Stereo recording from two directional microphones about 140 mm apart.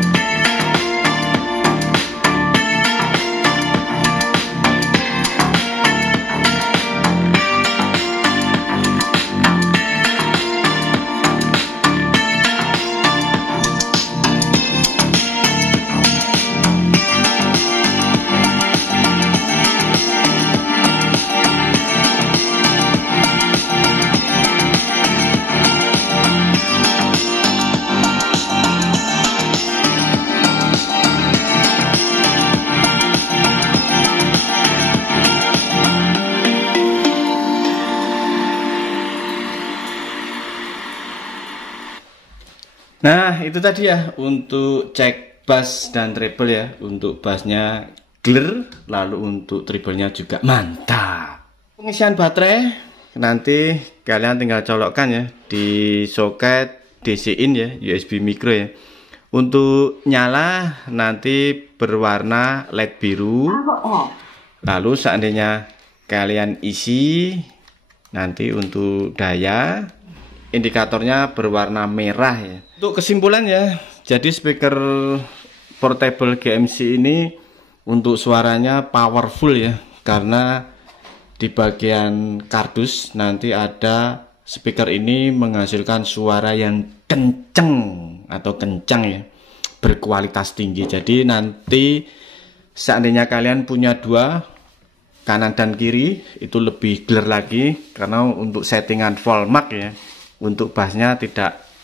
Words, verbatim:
Nah, itu tadi ya untuk cek bass dan treble ya. Untuk bassnya clear, lalu untuk treble-nya juga mantap. Pengisian baterai nanti kalian tinggal colokkan ya di soket D C in ya, U S B micro ya. Untuk nyala nanti berwarna L E D biru. Lalu seandainya kalian isi nanti untuk daya, indikatornya berwarna merah ya. Untuk kesimpulan ya, jadi speaker portable G M C ini untuk suaranya powerful ya, karena di bagian kardus nanti ada speaker ini menghasilkan suara yang kenceng atau kencang ya, berkualitas tinggi. Jadi nanti seandainya kalian punya dua, kanan dan kiri, itu lebih clear lagi karena untuk settingan full mark ya. Untuk bassnya tidak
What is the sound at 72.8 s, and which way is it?
Speech, 60° left (ahead or behind).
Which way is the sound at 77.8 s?
35° left (ahead or behind).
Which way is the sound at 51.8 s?
30° left (ahead or behind).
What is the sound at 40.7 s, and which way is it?
Music, 5° left (ahead or behind).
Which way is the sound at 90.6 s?
45° left (ahead or behind).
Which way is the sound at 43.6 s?
30° left (ahead or behind).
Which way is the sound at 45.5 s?
30° left (ahead or behind).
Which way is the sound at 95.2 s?
30° left (ahead or behind).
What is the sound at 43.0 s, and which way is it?
Speech, 15° left (ahead or behind).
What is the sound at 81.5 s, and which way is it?
Speech, 40° left (ahead or behind).